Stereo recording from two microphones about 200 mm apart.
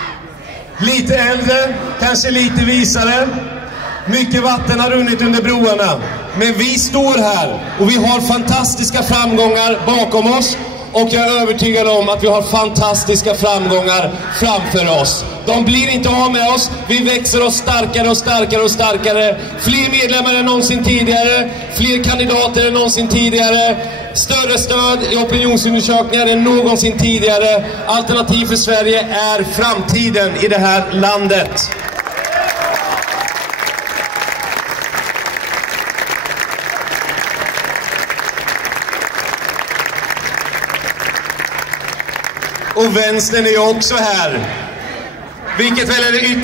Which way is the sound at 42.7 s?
15° right (ahead or behind).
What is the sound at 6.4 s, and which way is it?
Music, 15° right (ahead or behind).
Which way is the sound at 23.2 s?
25° right (ahead or behind).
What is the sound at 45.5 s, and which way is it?
A man's voice, 5° right (ahead or behind).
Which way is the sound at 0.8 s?
15° right (ahead or behind).